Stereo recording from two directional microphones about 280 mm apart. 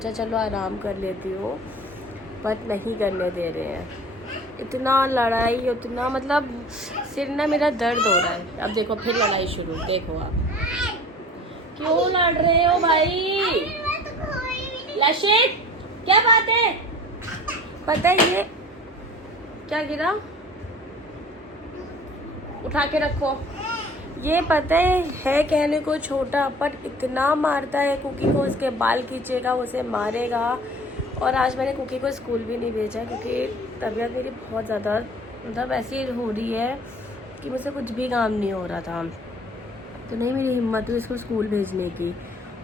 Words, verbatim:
अच्छा चलो आराम कर लेती हो, बट नहीं करने दे रहे हैं। इतना लड़ाई, उतना मतलब सिर ना मेरा दर्द हो रहा है। अब देखो फिर लड़ाई शुरू, देखो आप क्यों लड़ रहे हो भाई? लाशिद क्या बात है? पता है ये क्या गिरा, उठा के रखो। ये पता है है कहने को छोटा, पर इतना मारता है कुकी को, उसके बाल खींचेगा, उसे मारेगा। और आज मैंने कुकी को स्कूल भी नहीं भेजा क्योंकि तबीयत मेरी बहुत ज़्यादा मतलब ऐसी हो रही है कि मुझसे कुछ भी काम नहीं हो रहा था, तो नहीं मेरी हिम्मत हुई इसको स्कूल भेजने की।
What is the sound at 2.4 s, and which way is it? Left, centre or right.
A woman's voice, centre.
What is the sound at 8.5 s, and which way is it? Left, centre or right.
A child's voice, centre.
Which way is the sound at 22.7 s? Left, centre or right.
Centre.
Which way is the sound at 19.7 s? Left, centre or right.
Centre.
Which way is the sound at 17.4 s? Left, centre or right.
Centre.